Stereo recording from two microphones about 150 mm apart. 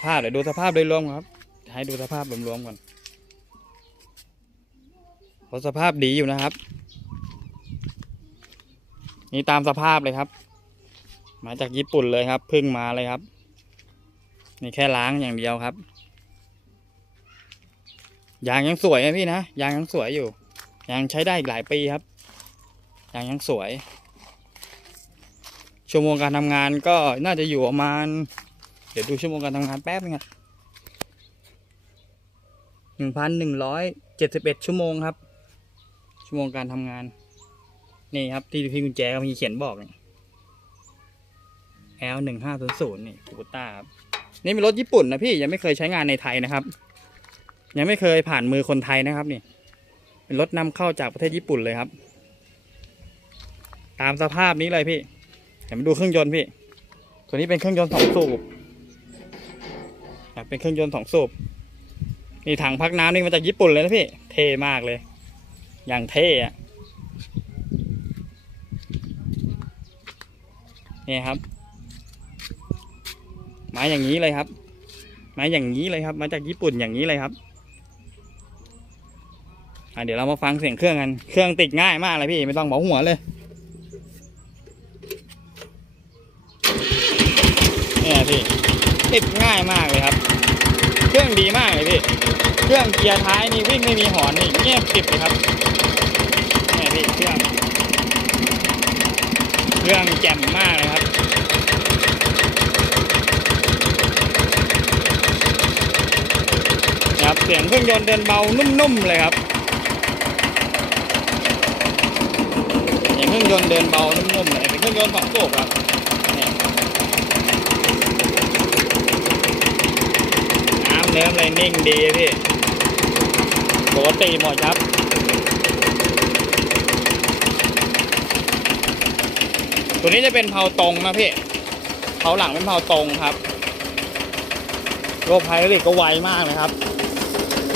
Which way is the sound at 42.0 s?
Centre (ahead or behind).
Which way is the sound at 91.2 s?
10° right (ahead or behind).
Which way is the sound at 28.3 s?
10° left (ahead or behind).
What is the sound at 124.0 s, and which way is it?
Speech, centre (ahead or behind).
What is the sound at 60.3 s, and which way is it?
Speech, centre (ahead or behind).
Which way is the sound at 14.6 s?
5° right (ahead or behind).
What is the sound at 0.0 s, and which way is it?
Speech, 5° left (ahead or behind).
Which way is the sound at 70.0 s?
5° right (ahead or behind).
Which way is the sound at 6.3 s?
10° right (ahead or behind).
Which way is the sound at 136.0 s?
35° left (ahead or behind).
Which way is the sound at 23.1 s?
Centre (ahead or behind).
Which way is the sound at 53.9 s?
15° right (ahead or behind).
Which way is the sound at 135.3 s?
10° left (ahead or behind).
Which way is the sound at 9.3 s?
5° right (ahead or behind).